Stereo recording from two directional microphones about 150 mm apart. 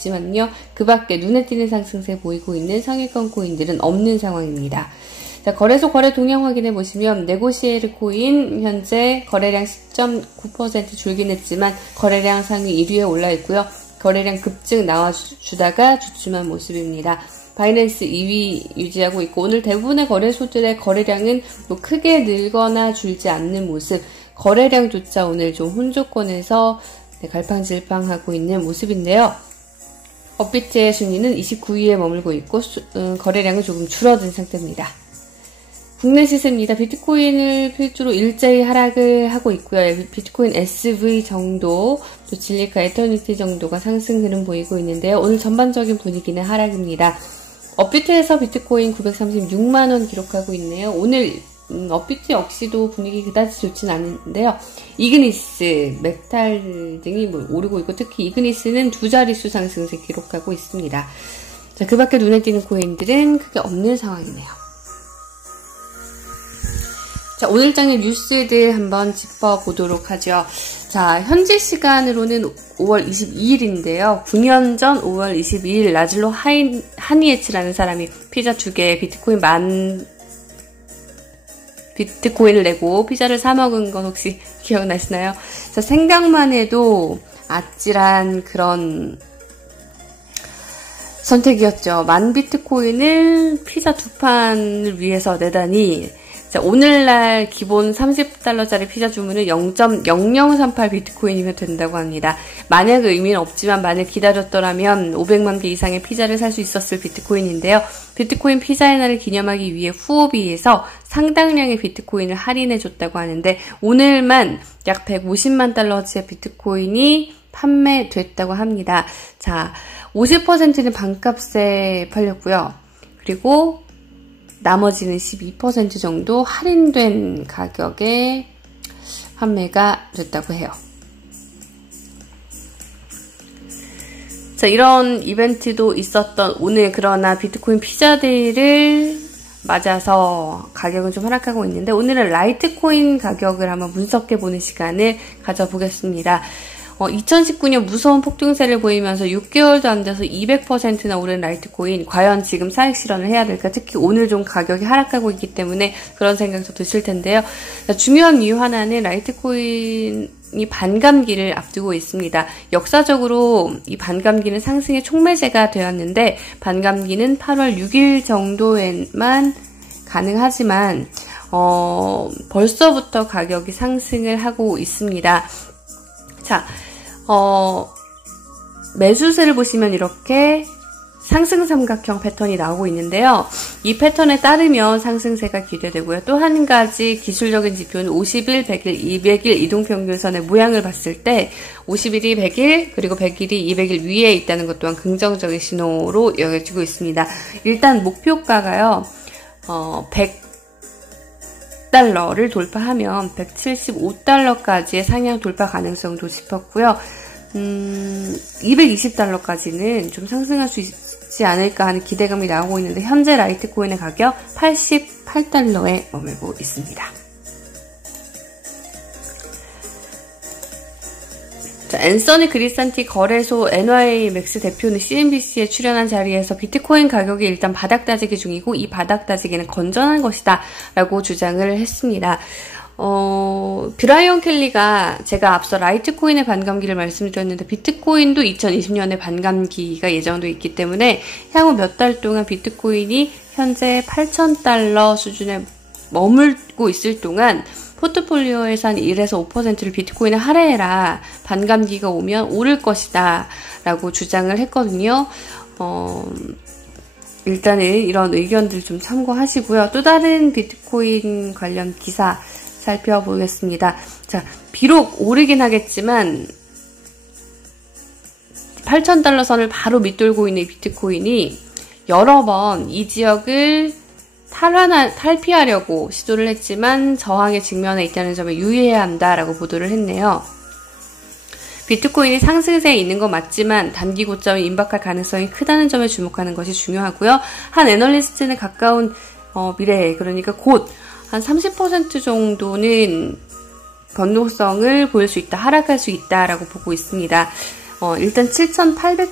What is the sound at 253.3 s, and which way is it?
Speech, 5° right (ahead or behind).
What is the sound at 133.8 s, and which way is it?
Music, 15° right (ahead or behind).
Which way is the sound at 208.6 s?
15° right (ahead or behind).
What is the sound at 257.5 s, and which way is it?
Speech, 15° right (ahead or behind).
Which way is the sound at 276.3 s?
5° right (ahead or behind).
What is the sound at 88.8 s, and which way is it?
Speech, 5° right (ahead or behind).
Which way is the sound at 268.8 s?
5° right (ahead or behind).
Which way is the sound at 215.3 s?
35° right (ahead or behind).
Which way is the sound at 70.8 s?
30° right (ahead or behind).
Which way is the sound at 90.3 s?
20° right (ahead or behind).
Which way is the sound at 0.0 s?
30° right (ahead or behind).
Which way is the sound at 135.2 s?
15° right (ahead or behind).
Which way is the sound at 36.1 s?
40° right (ahead or behind).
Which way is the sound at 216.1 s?
10° right (ahead or behind).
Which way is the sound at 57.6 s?
45° right (ahead or behind).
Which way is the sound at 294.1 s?
15° right (ahead or behind).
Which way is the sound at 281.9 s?
10° right (ahead or behind).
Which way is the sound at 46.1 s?
35° right (ahead or behind).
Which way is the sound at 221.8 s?
10° right (ahead or behind).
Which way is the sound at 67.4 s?
35° right (ahead or behind).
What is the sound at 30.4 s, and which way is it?
A woman's voice, 40° right (ahead or behind).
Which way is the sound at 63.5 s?
30° right (ahead or behind).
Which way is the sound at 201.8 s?
10° right (ahead or behind).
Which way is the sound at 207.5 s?
Centre (ahead or behind).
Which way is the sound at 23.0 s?
30° right (ahead or behind).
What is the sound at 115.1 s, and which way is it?
A woman's voice, 10° right (ahead or behind).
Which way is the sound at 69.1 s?
30° right (ahead or behind).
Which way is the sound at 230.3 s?
10° right (ahead or behind).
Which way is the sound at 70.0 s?
65° right (ahead or behind).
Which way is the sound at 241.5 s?
20° right (ahead or behind).